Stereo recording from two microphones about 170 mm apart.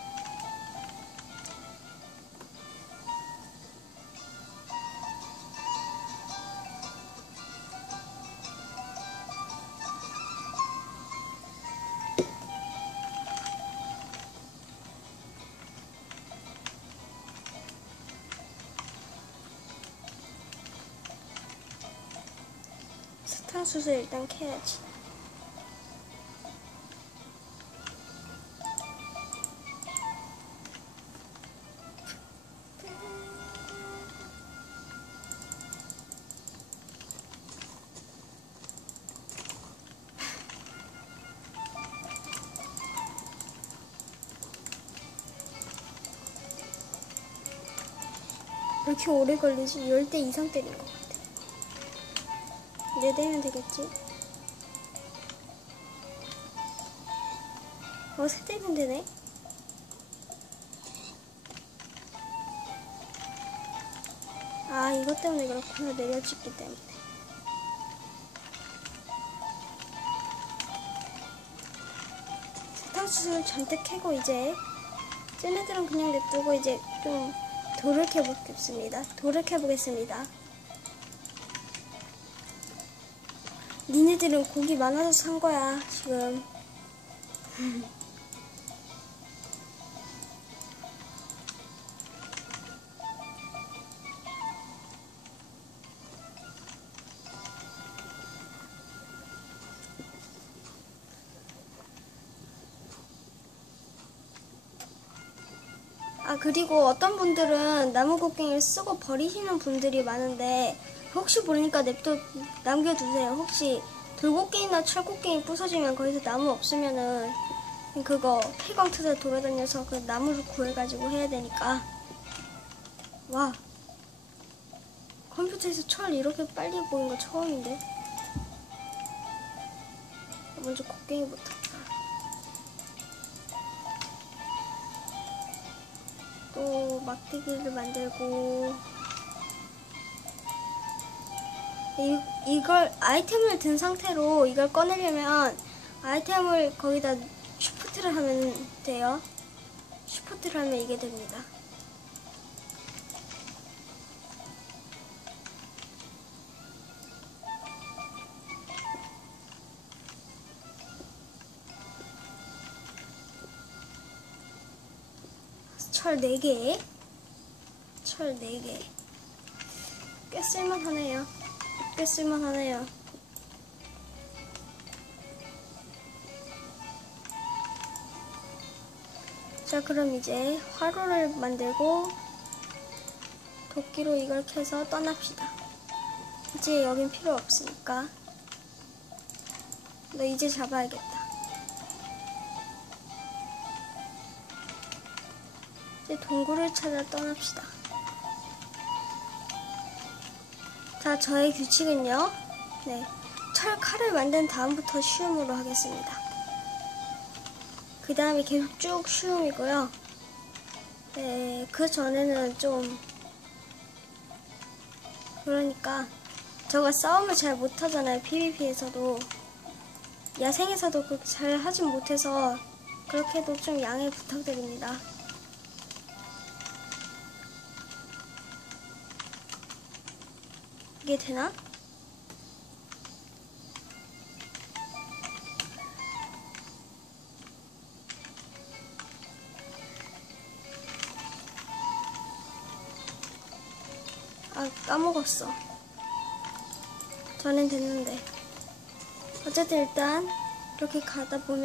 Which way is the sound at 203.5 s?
15° right (ahead or behind).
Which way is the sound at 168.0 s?
15° right (ahead or behind).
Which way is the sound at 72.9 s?
10° right (ahead or behind).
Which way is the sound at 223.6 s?
10° right (ahead or behind).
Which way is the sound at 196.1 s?
10° right (ahead or behind).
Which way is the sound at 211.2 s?
15° right (ahead or behind).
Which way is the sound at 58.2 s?
10° right (ahead or behind).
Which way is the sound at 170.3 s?
10° right (ahead or behind).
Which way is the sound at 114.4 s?
10° right (ahead or behind).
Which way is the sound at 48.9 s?
10° right (ahead or behind).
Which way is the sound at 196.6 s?
15° right (ahead or behind).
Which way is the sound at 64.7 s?
10° right (ahead or behind).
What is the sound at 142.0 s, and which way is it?
Speech, 10° right (ahead or behind).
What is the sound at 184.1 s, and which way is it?
Speech, 15° right (ahead or behind).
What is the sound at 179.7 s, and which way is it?
A woman's voice, 15° right (ahead or behind).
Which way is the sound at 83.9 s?
10° right (ahead or behind).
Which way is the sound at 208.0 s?
10° right (ahead or behind).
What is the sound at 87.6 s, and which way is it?
A child's voice, 15° right (ahead or behind).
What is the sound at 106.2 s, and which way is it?
A child's voice, 15° right (ahead or behind).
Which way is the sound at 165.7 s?
15° right (ahead or behind).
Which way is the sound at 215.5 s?
10° right (ahead or behind).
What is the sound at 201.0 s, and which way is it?
Speech, 15° right (ahead or behind).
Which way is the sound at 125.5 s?
10° right (ahead or behind).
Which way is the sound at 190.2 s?
15° right (ahead or behind).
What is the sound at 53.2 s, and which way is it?
Speech, 10° right (ahead or behind).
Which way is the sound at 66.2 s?
10° right (ahead or behind).